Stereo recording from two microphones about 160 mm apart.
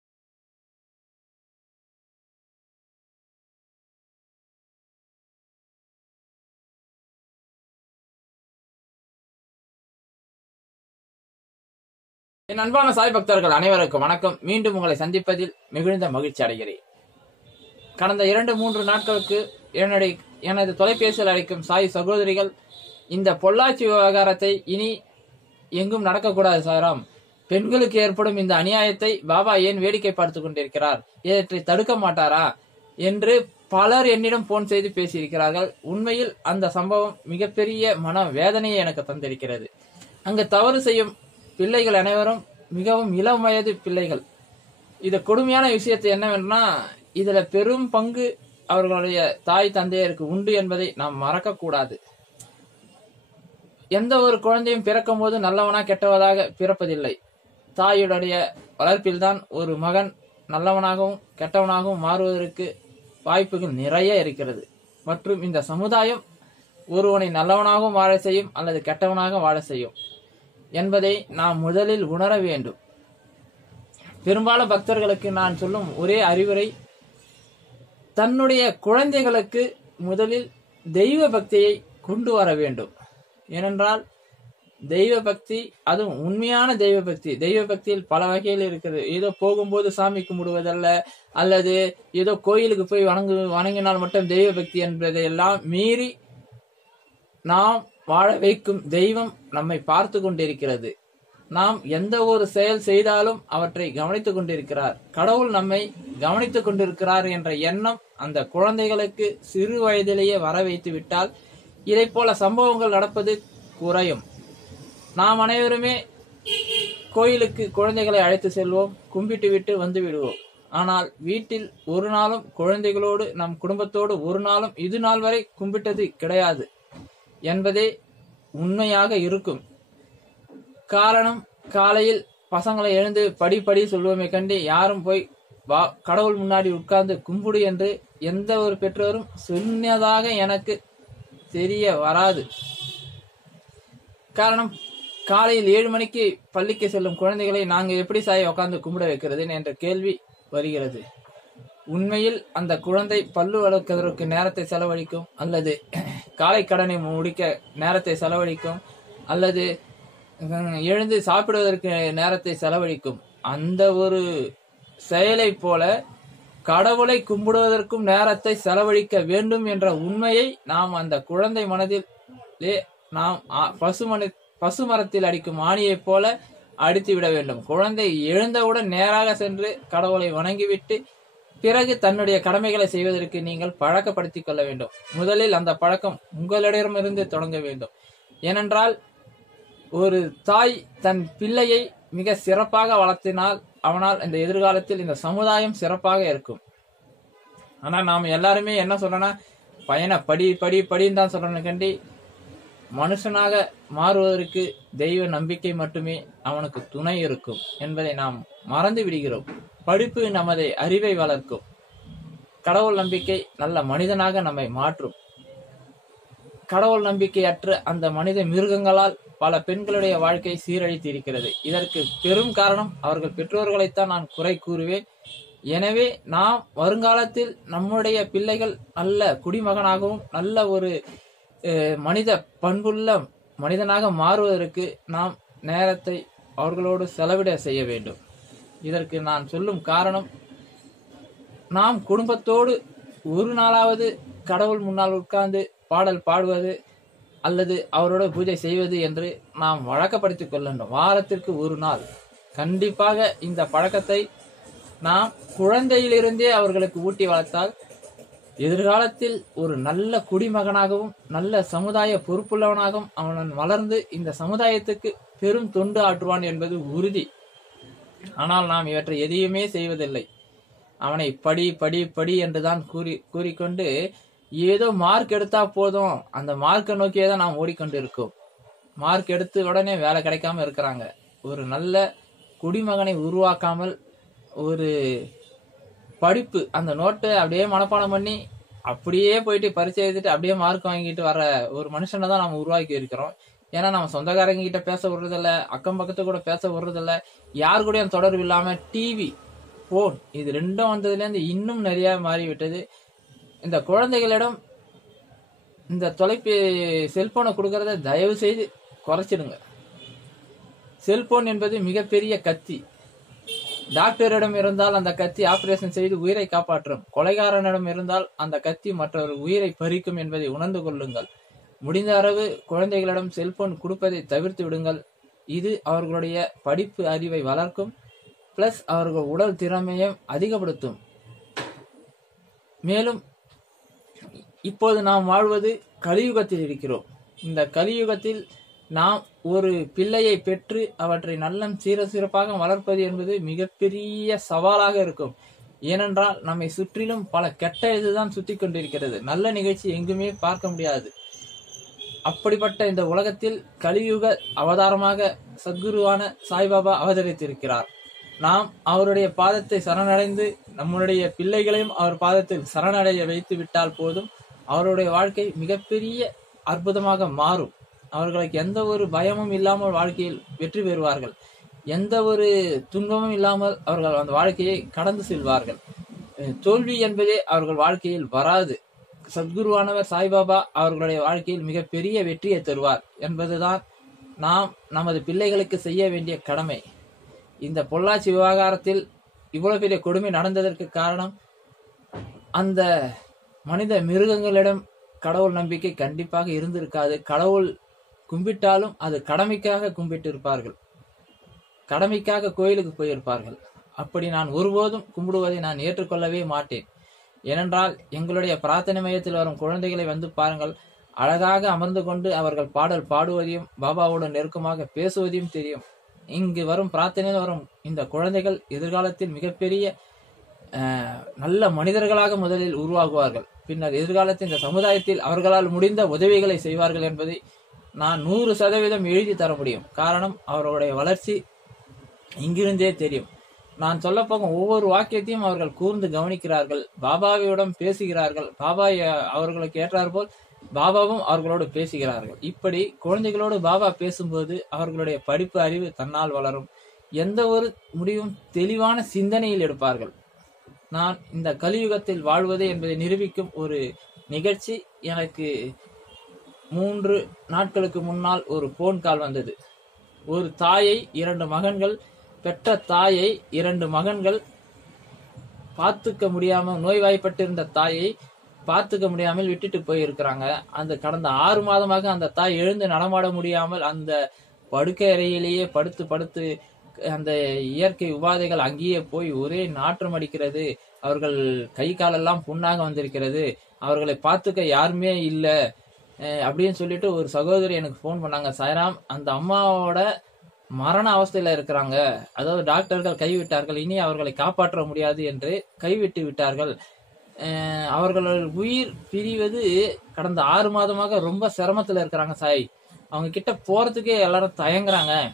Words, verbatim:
என் அன்பான சாய் பக்தர்கள் அனைவருக்கும் வணக்கம். மீண்டும் உங்களை சந்திப்பதில் மிகுந்த மகிழ்ச்சி அடைகிறேன். கடந்த இரண்டு மூன்று நாட்களுக்கு என்னுடைய எனது தொலைபேசியில் அழைக்கும் சாய் சகோதரிகள், இந்த பொள்ளாச்சி விவகாரத்தை இனி எங்கும் நடக்கக்கூடாது சாராம், பெண்களுக்கு ஏற்படும் இந்த அநியாயத்தை பாபா ஏன் வேடிக்கை பார்த்து கொண்டிருக்கிறார், இவற்றை தடுக்க மாட்டாரா என்று பலர் என்னிடம் போன் செய்து பேசியிருக்கிறார்கள். உண்மையில் அந்த சம்பவம் மிகப்பெரிய மன வேதனையை எனக்கு தந்திருக்கிறது. அங்கு தவறு செய்யும் பிள்ளைகள் அனைவரும் மிகவும் இளம் வயது பிள்ளைகள். இது கொடுமையான விஷயத்தை என்னவென்றா, இதுல பெரும் பங்கு அவர்களுடைய தாய் தந்தையருக்கு உண்டு என்பதை நாம் மறக்க கூடாது. எந்த ஒரு குழந்தையும் பிறக்கும் போது நல்லவனா கெட்டவதாக பிறப்பதில்லை. தாயுடைய வளர்ப்பில்தான் ஒரு மகன் நல்லவனாகவும் கெட்டவனாகவும் மாறுவதற்கு வாய்ப்புகள் நிறைய இருக்கிறது. மற்றும் இந்த சமுதாயம் ஒருவனை நல்லவனாகவும் வாழ செய்யும் அல்லது கெட்டவனாக வாழ செய்யும் என்பதை நாம் முதலில் உணர வேண்டும். பெரும்பாலும் பக்தர்களுக்கு நான் சொல்லும் ஒரே அறிவுரை, தன்னுடைய குழந்தைகளுக்கு முதலில் தெய்வ பக்தியை கொண்டு வர வேண்டும். ஏனென்றால் தெய்வ பக்தி, அதுவும் உண்மையான தெய்வ பக்தி, தெய்வ பக்தியில் பல வகையில் இருக்கிறது. ஏதோ போகும்போது சாமி கும்பிடுவதல்ல, அல்லது ஏதோ கோயிலுக்கு போய் வணங்கு வணங்கினால் மட்டும் தெய்வ பக்தி என்பதையெல்லாம் மீறி நாம் வாழ வைக்கும் தெய்வம் நம்மை பார்த்து கொண்டிருக்கிறது. நாம் எந்த ஒரு செயல் செய்தாலும் அவற்றை கவனித்துக் கொண்டிருக்கிறார். கடவுள் நம்மை கவனித்துக் கொண்டிருக்கிறார் என்ற எண்ணம் அந்த குழந்தைகளுக்கு சிறு வயதிலேயே வர வைத்து விட்டால் இதை போல சம்பவங்கள் நடப்பது குறையும். நாம் அனைவருமே கோயிலுக்கு குழந்தைகளை அழைத்து செல்வோம், கும்பிட்டு விட்டு வந்து விடுவோம். ஆனால் வீட்டில் ஒரு நாளும் குழந்தைகளோடு நம் குடும்பத்தோடு ஒரு நாளும் இது நாள் வரை கும்பிட்டது கிடையாது என்பதே உண்மையாக இருக்கும். காரணம், காலையில் பசங்களை எழுந்து படி படி சொல்லுவோமே கண்டு யாரும் போய் வா கடவுள் முன்னாடி உட்கார்ந்து கும்பிடு என்று எந்த ஒரு பெற்றோரும் சொன்னதாக எனக்கு தெரிய வராது. காரணம், காலையில் ஏழு மணிக்கு பள்ளிக்கு செல்லும் குழந்தைகளை நாங்கள் எப்படி சாய் உட்கார்ந்து கும்பிட வைக்கிறது என்ற கேள்வி வருகிறது. உண்மையில் அந்த குழந்தை பல்லு வளர்க்கிறதுக்கு நேரத்தை செலவழிக்கும், அல்லது காலை கடனை முடிக்க நேரத்தை செலவழிக்கும், அல்லது எழுந்து சாப்பிடுவதற்கு நேரத்தை செலவழிக்கும். அந்த ஒரு செயலை போல கடவுளை கும்பிடுவதற்கும் நேரத்தை செலவழிக்க வேண்டும் என்ற உண்மையை நாம் அந்த குழந்தை மனதிலே நாம் பசுமணி பசுமரத்தில் அடிக்கும் ஆணியை போல அடித்து விட வேண்டும். குழந்தை எழுந்தவுடன் நேராக சென்று கடவுளை வணங்கிவிட்டு பிறகு தன்னுடைய கடமைகளை செய்வதற்கு நீங்கள் பழக்கப்படுத்திக் கொள்ள வேண்டும். முதலில் அந்த பழக்கம் உங்களிடமிருந்து தொடங்க வேண்டும். ஏனென்றால் ஒரு தாய் தன் பிள்ளையை மிக சிறப்பாக வளர்த்தினால் அவனால் இந்த எதிர்காலத்தில் இந்த சமுதாயம் சிறப்பாக இருக்கும். ஆனா நாம் எல்லாருமே என்ன சொல்றோம்னா, பையனை படி படி படின்னு தான் சொல்றோம் கண்டி, மனுஷனாக மாறுவதற்கு தெய்வ நம்பிக்கை மட்டுமே அவனுக்கு துணை இருக்கும் என்பதை நாம் மறந்து விடுகிறோம். படிப்பு நமது அறிவை வளர்க்கும், கடவுள் நம்பிக்கை நல்ல மனிதனாக நம்மை மாற்றும். கடவுள் நம்பிக்கையற்ற அந்த மனித மிருகங்களால் பல பெண்களுடைய வாழ்க்கை சீரழித்து இருக்கிறது. இதற்கு பெரும் காரணம் அவர்கள் பெற்றோர்களைத்தான் நான் குறை கூறுவேன். எனவே நாம் வருங்காலத்தில் நம்முடைய பிள்ளைகள் நல்ல குடிமகனாகவும் நல்ல ஒரு மனித பண்புள்ள மனிதனாக மாறுவதற்கு நாம் நேரத்தை அவர்களோடு செலவிட செய்ய வேண்டும். இதற்கு நான் சொல்லும் காரணம், நாம் குடும்பத்தோடு ஒரு நாளாவது கடவுள் முன்னால் உட்கார்ந்து பாடல் பாடுவது அல்லது அவரோட பூஜை செய்வது என்று நாம் வழக்கப்படுத்திக் கொள்ள வேண்டும். வாரத்திற்கு ஒரு நாள் கண்டிப்பாக இந்த பழக்கத்தை நாம் குழந்தையிலிருந்தே அவர்களுக்கு ஊட்டி வளர்த்தால் எதிர்காலத்தில் ஒரு நல்ல குடிமகனாகவும் நல்ல சமுதாய பொறுப்புள்ளவனாகவும் அவன் வளர்ந்து இந்த சமுதாயத்துக்கு பெரும் தொண்டு ஆற்றுவான் என்பது உறுதி. ஆனால் நாம் இவற்றை எதையுமே செய்வதில்லை. அவனை படி படி படி என்றுதான் கூறி கூறிக்கொண்டு ஏதோ மார்க் எடுத்தா போதும், அந்த மார்க்கை நோக்கியே தான் நாம் ஓடிக்கொண்டு இருக்கோம். மார்க் எடுத்து உடனே வேலை கிடைக்காம இருக்கிறாங்க. ஒரு நல்ல குடிமகனை உருவாக்காமல் ஒரு படிப்பு, அந்த நோட்டை அப்படியே மனப்பாடம் பண்ணி அப்படியே போயிட்டு பரிச்சை எழுதிட்டு அப்படியே மார்க் வாங்கிட்டு வர ஒரு மனுஷனை தான் நம்ம உருவாக்கி இருக்கிறோம். ஏன்னா நம்ம சொந்தக்காரங்க கிட்ட பேச விடுறதில்ல, அக்கம் பக்கத்து கூட பேச விடுறதில்ல, யாரு கூடயும் தொடர்பு இல்லாம டிவி, போன் இது ரெண்டும் வந்ததுல இருந்து இன்னும் நிறைய மாறிவிட்டது. இந்த குழந்தைகளிடம் இந்த தொலைபே செல்போனை கொடுக்கறத தயவு செய்து குறைச்சிடுங்க. செல்போன் என்பது மிகப்பெரிய கத்தி. டாக்டரிடம் இருந்தால் அந்த கத்தி ஆபரேஷன் செய்து உயிரை காப்பாற்றும். கொலைகாரனிடம் இருந்தால் அந்த கத்தி மற்றொரு உயிரை பறிக்கும் என்பதை உணர்ந்து கொள்ளுங்கள். முடிந்த அளவு குழந்தைகளிடம் செல்போன் கொடுப்பதை தவிர்த்து விடுங்கள். இது அவர்களுடைய படிப்பு அறிவை வளர்க்கும், பிளஸ் அவர்கள் உடல் திறமையை அதிகப்படுத்தும். மேலும் இப்போது நாம் வாழ்வது கலியுகத்தில் இருக்கிறோம். இந்த கலியுகத்தில் நாம் ஒரு பிள்ளையை பெற்று அவற்றை நல்ல சீர சிறப்பாக வளர்ப்பது என்பது மிகப்பெரிய சவாலாக இருக்கும். ஏனென்றால் நம்மை சுற்றிலும் பல கெட்ட இதுதான் சுத்தி கொண்டிருக்கிறது. நல்ல நிகழ்ச்சி எங்குமே பார்க்க முடியாது. அப்படிப்பட்ட இந்த உலகத்தில் கலியுக அவதாரமாக சத்குருவான சாய்பாபா அவதரித்திருக்கிறார். நாம் அவருடைய பாதத்தை சரணடைந்து நம்முடைய பிள்ளைகளையும் அவர் பாதத்தில் சரணடைய வைத்து விட்டால் போதும், அவருடைய வாழ்க்கை மிகப்பெரிய அற்புதமாக மாறும். அவர்களுக்கு எந்த ஒரு பயமும் இல்லாமல் வாழ்க்கையில் வெற்றி பெறுவார்கள். எந்த ஒரு துன்பமும் இல்லாமல் அவர்கள் அந்த வாழ்க்கையை கடந்து செல்வார்கள். தோல்வி என்பதே அவர்கள் வாழ்க்கையில் வராது. சத்குருவானவர் சாய்பாபா அவர்களுடைய வாழ்க்கையில் மிகப்பெரிய வெற்றியை தருவார் என்பதுதான் நாம் நமது பிள்ளைகளுக்கு செய்ய வேண்டிய கடமை. இந்த பொள்ளாச்சி விவகாரத்தில் இவ்வளவு பெரிய கொடுமை நடந்ததற்கு காரணம் அந்த மனித மிருகங்களிடம் கடவுள் நம்பிக்கை கண்டிப்பாக இருந்திருக்காது. கடவுள் கும்பிட்டாலும் அது கடமைக்காக கும்பிட்டு இருப்பார்கள், கடமைக்காக கோயிலுக்கு போயிருப்பார்கள். அப்படி நான் ஒருபோதும் கும்பிடுவதை நான் ஏற்றுக்கொள்ளவே மாட்டேன். ஏனென்றால் எங்களுடைய பிரார்த்தனை மையத்தில் வரும் குழந்தைகளை வந்து பாருங்கள், அழகாக அமர்ந்து கொண்டு அவர்கள் பாடல் பாடுவதையும் பாபாவுடன் நெருக்கமாக பேசுவதையும் தெரியும். இங்கு வரும் பிரார்த்தனையில் வரும் இந்த குழந்தைகள் எதிர்காலத்தில் மிகப்பெரிய நல்ல மனிதர்களாக முதலில் உருவாகுவார்கள். பின்னர் எதிர்காலத்தில் இந்த சமுதாயத்தில் அவர்களால் முடிந்த உதவிகளை செய்வார்கள் என்பதை நான் நூறு சதவீதம் எழுதி தர முடியும். காரணம், அவர்களுடைய வளர்ச்சி இங்கிருந்தே தெரியும். நான் சொல்ல போகும் ஒவ்வொரு வாக்கியத்தையும் அவர்கள் கூர்ந்து கவனிக்கிறார்கள், பாபாவிடம் பேசுகிறார்கள், பாபா அவர்களுக்கு ஏற்றாற்போல் பாபாவும் அவர்களோடு பேசுகிறார்கள். இப்படி குழந்தைகளோடு பாபா பேசும்போது அவர்களுடைய படிப்பு அறிவு தன்னால் வளரும். எந்த ஒரு முடிவும் தெளிவான சிந்தனையில் எடுப்பார்கள். நான் இந்த கலியுகத்தில் வாழ்வது என்பதை நிரூபிக்கும் ஒரு நிகழ்ச்சி எனக்கு மூன்று நாட்களுக்கு முன்னால் ஒரு போன் கால் வந்தது. ஒரு தாயை இரண்டு மகன்கள் பெற்ற தாயை இரண்டு மகன்கள் பார்த்துக்க முடியாம நோய்வாய்ப்பட்டிருந்த தாயை பார்த்துக்க முடியாமல் விட்டுட்டு போயிருக்கிறாங்க. அந்த கடந்த ஆறு மாதமாக அந்த தாய் எழுந்து நடமாட முடியாமல் அந்த படுக்கை அறையிலேயே படுத்து படுத்து அந்த இயற்கை உபாதைகள் அங்கேயே போய் ஒரே நாற்றம் அடிக்கிறது. அவர்கள் கை காலெல்லாம் புண்ணாக வந்திருக்கிறது, அவர்களை பார்த்துக்க யாருமே இல்லை அப்படின்னு சொல்லிட்டு ஒரு சகோதரி எனக்கு போன் பண்ணாங்க. சாய்ராம், அந்த அம்மாவோட மரண அவஸ்தையில இருக்கிறாங்க, அதாவது டாக்டர்கள் கைவிட்டார்கள், இனி அவர்களை காப்பாற்ற முடியாது என்று கைவிட்டு விட்டார்கள். அவர்கள் உயிர் பிரிவது கடந்த ஆறு மாதமாக ரொம்ப சிரமத்துல இருக்கிறாங்க சாய். அவங்க கிட்ட போறதுக்கே எல்லாரும் தயங்குறாங்க.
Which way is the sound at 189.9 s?
35° right (ahead or behind).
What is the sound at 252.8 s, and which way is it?
A man's voice, 35° right (ahead or behind).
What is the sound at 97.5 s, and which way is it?
Speech, 40° right (ahead or behind).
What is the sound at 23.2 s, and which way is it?
A man's voice, 30° right (ahead or behind).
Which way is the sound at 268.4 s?
35° right (ahead or behind).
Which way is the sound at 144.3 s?
35° right (ahead or behind).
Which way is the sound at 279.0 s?
35° right (ahead or behind).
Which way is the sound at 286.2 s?
35° right (ahead or behind).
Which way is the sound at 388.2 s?
35° right (ahead or behind).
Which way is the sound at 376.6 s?
35° right (ahead or behind).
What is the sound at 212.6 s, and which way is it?
Speech, 40° right (ahead or behind).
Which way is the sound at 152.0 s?
35° right (ahead or behind).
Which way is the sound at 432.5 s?
35° right (ahead or behind).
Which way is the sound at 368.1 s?
35° right (ahead or behind).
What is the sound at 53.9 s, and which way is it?
Speech, 35° right (ahead or behind).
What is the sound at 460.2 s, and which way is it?
Speech, 30° right (ahead or behind).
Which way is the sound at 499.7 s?
35° right (ahead or behind).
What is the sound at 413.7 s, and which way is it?
A man's voice, 35° right (ahead or behind).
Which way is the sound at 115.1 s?
35° right (ahead or behind).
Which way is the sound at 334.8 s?
35° right (ahead or behind).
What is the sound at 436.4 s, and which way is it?
A man's voice, 35° right (ahead or behind).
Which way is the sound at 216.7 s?
35° right (ahead or behind).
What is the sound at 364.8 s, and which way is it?
A man's voice, 35° right (ahead or behind).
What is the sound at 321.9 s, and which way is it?
Speech, 35° right (ahead or behind).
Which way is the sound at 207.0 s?
35° right (ahead or behind).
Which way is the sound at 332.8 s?
35° right (ahead or behind).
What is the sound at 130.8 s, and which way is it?
Speech, 35° right (ahead or behind).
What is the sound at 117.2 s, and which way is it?
Speech, 35° right (ahead or behind).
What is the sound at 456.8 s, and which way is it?
A man's voice, 40° right (ahead or behind).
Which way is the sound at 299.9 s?
35° right (ahead or behind).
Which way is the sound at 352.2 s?
30° right (ahead or behind).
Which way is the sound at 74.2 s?
35° right (ahead or behind).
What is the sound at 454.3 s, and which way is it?
A man's voice, 35° right (ahead or behind).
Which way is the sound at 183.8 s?
35° right (ahead or behind).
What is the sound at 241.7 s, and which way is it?
A man's voice, 35° right (ahead or behind).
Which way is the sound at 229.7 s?
35° right (ahead or behind).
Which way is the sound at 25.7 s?
35° right (ahead or behind).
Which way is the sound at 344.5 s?
35° right (ahead or behind).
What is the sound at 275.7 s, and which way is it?
A man's voice, 35° right (ahead or behind).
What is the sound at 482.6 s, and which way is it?
Speech, 35° right (ahead or behind).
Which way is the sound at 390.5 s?
40° right (ahead or behind).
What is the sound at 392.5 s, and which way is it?
A man's voice, 35° right (ahead or behind).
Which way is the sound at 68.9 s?
35° right (ahead or behind).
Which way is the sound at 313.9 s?
35° right (ahead or behind).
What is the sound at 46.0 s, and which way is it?
Speech, 35° right (ahead or behind).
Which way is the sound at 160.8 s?
35° right (ahead or behind).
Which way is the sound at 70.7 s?
35° right (ahead or behind).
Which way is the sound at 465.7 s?
35° right (ahead or behind).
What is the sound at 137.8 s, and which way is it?
A man's voice, 35° right (ahead or behind).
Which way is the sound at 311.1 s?
35° right (ahead or behind).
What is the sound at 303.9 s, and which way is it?
A man's voice, 35° right (ahead or behind).